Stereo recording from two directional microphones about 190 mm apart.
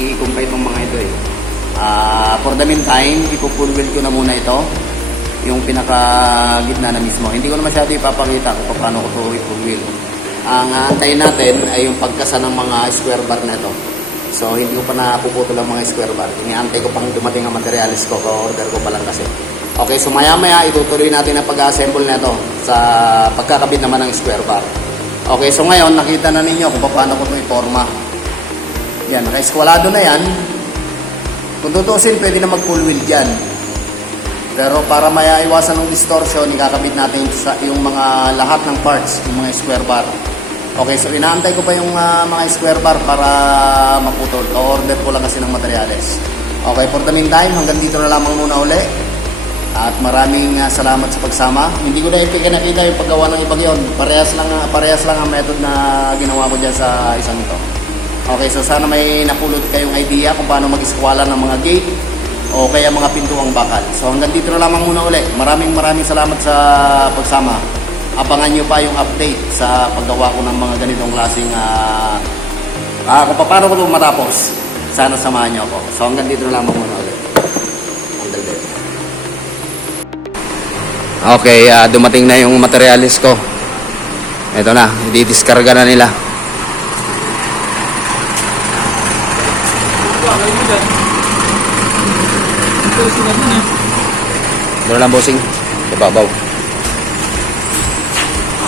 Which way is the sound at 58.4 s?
15° left (ahead or behind).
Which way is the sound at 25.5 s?
10° left (ahead or behind).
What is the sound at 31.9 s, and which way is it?
A man's voice, 15° left (ahead or behind).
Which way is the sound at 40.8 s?
15° left (ahead or behind).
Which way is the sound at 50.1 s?
15° left (ahead or behind).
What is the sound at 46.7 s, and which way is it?
Speech, 20° left (ahead or behind).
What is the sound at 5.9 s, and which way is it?
Speech, 10° left (ahead or behind).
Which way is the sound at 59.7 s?
15° left (ahead or behind).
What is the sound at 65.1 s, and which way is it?
A man's voice, 10° left (ahead or behind).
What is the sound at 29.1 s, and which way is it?
A man's voice, 15° left (ahead or behind).